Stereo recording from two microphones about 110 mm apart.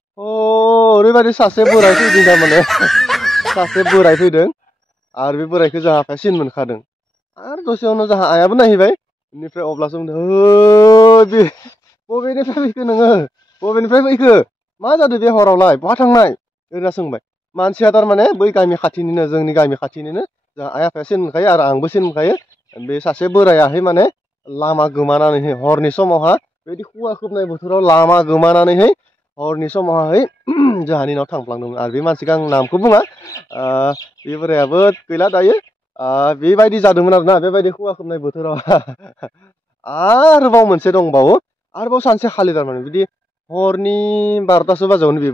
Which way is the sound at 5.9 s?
10° left (ahead or behind).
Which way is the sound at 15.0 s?
20° left (ahead or behind).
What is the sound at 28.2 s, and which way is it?
Speech, 15° left (ahead or behind).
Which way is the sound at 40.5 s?
25° left (ahead or behind).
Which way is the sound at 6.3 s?
20° left (ahead or behind).